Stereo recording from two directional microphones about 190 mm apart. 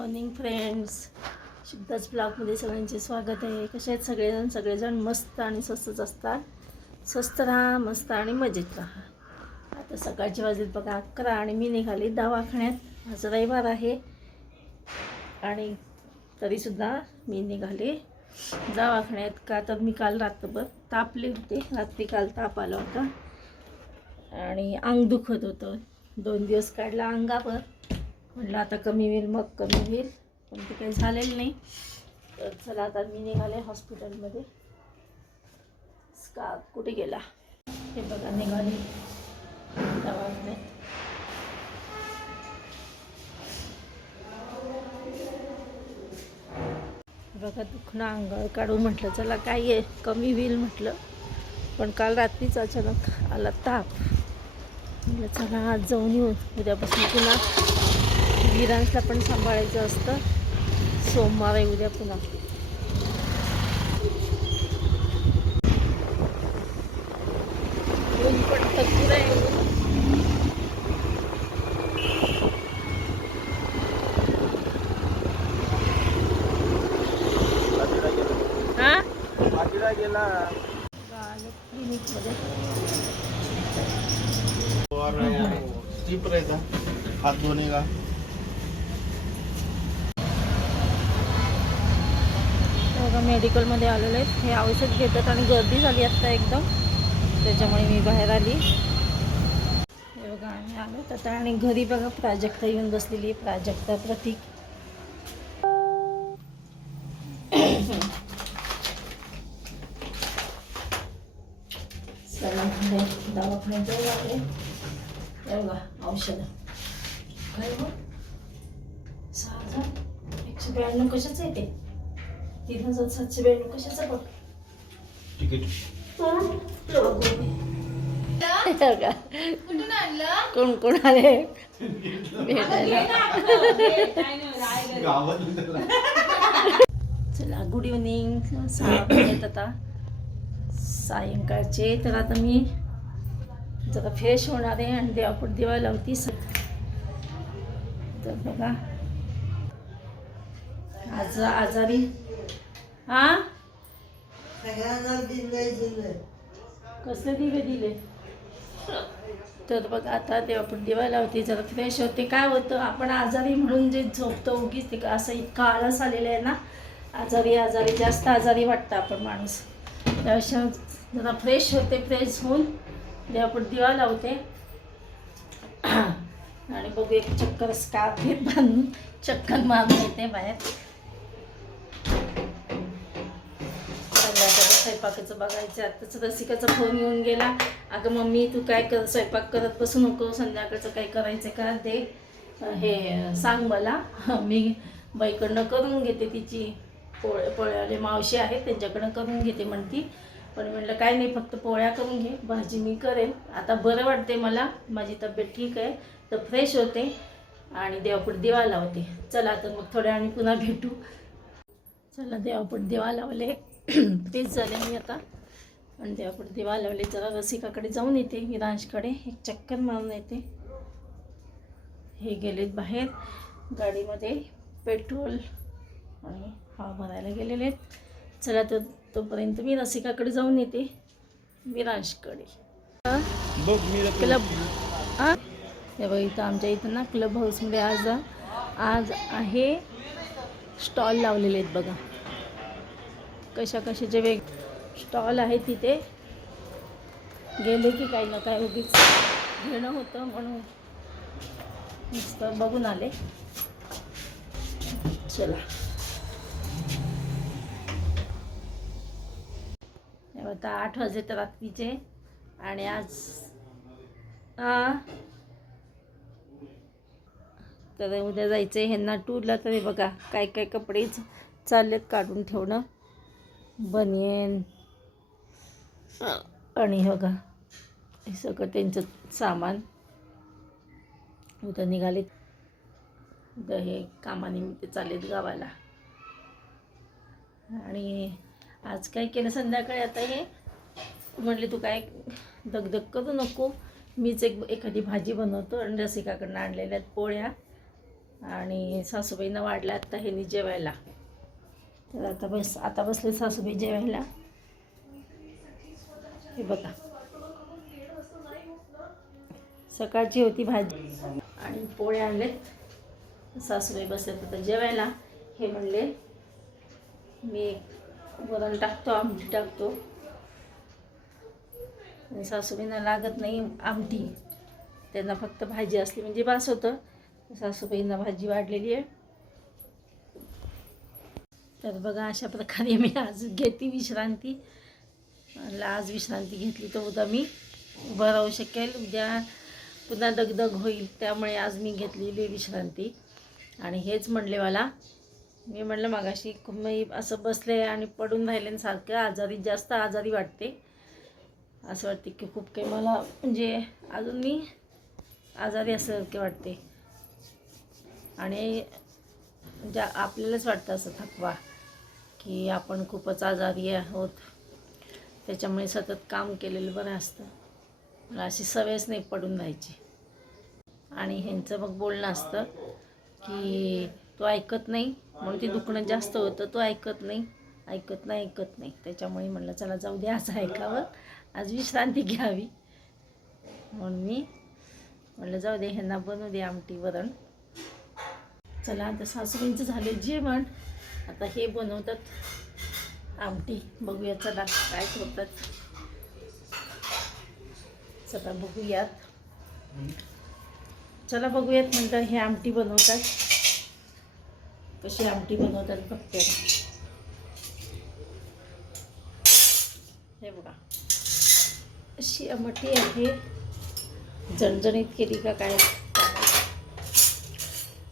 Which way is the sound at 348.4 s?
5° left (ahead or behind).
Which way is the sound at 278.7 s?
5° left (ahead or behind).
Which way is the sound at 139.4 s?
5° left (ahead or behind).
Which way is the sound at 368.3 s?
5° left (ahead or behind).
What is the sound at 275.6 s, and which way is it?
Hiccup, 15° left (ahead or behind).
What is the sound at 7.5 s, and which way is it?
A woman's voice, 15° left (ahead or behind).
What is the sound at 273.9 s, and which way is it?
Speech, 20° left (ahead or behind).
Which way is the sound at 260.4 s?
5° left (ahead or behind).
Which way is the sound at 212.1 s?
5° left (ahead or behind).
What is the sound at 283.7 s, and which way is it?
A woman's voice, 5° left (ahead or behind).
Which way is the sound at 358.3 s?
Centre (ahead or behind).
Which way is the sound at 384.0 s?
Centre (ahead or behind).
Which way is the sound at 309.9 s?
10° left (ahead or behind).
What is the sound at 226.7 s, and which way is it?
A woman's voice, centre (ahead or behind).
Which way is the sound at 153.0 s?
5° left (ahead or behind).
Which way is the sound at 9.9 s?
5° left (ahead or behind).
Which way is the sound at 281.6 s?
10° left (ahead or behind).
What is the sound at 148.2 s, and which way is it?
Speech, 10° left (ahead or behind).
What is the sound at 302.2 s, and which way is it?
A woman's voice, 5° left (ahead or behind).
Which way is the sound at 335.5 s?
Centre (ahead or behind).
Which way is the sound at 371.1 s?
5° left (ahead or behind).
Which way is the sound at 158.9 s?
5° left (ahead or behind).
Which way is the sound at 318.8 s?
Centre (ahead or behind).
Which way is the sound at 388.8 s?
5° left (ahead or behind).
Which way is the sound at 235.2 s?
5° left (ahead or behind).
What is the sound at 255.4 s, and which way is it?
Speech, 25° left (ahead or behind).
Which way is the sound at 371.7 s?
5° left (ahead or behind).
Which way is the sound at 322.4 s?
5° left (ahead or behind).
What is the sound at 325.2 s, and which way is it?
A woman's voice, centre (ahead or behind).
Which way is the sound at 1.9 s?
10° left (ahead or behind).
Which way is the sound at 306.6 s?
Centre (ahead or behind).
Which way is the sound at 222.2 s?
5° left (ahead or behind).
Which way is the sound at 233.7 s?
45° right (ahead or behind).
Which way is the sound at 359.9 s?
Centre (ahead or behind).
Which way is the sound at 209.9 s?
5° left (ahead or behind).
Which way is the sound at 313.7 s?
10° left (ahead or behind).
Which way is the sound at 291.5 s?
5° left (ahead or behind).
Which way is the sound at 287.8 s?
5° left (ahead or behind).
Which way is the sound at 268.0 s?
5° left (ahead or behind).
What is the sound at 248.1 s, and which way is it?
Speech, 25° left (ahead or behind).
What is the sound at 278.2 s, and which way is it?
A woman's voice, 5° left (ahead or behind).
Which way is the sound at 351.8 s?
5° left (ahead or behind).